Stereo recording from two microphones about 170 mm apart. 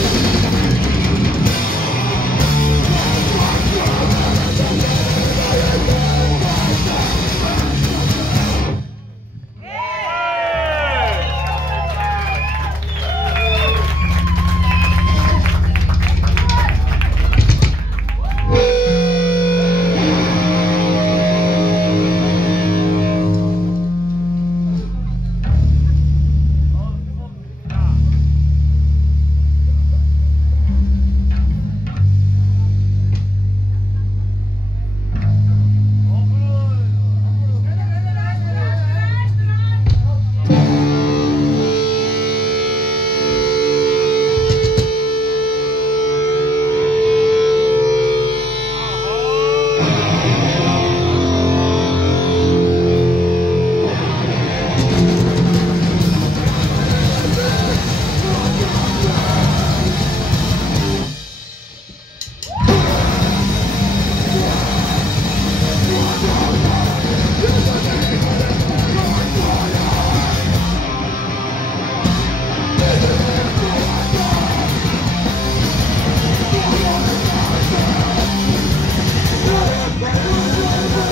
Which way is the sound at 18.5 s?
60° left (ahead or behind).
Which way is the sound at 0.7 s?
55° left (ahead or behind).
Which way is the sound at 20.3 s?
60° left (ahead or behind).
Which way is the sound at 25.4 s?
55° left (ahead or behind).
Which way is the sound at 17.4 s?
60° left (ahead or behind).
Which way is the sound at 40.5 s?
65° left (ahead or behind).